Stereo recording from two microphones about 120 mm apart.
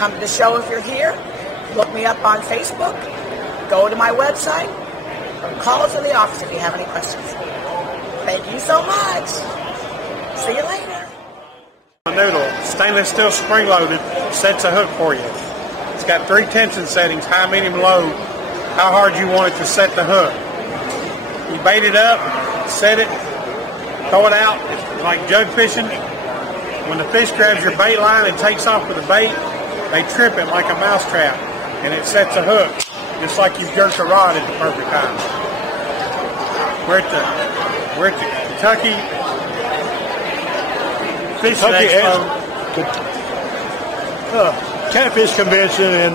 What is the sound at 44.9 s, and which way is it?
Speech, 25° left (ahead or behind).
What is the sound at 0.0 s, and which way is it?
Speech, 20° right (ahead or behind).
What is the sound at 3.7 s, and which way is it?
Speech, 25° right (ahead or behind).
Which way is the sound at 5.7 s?
25° right (ahead or behind).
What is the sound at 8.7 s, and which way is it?
Speech, 20° right (ahead or behind).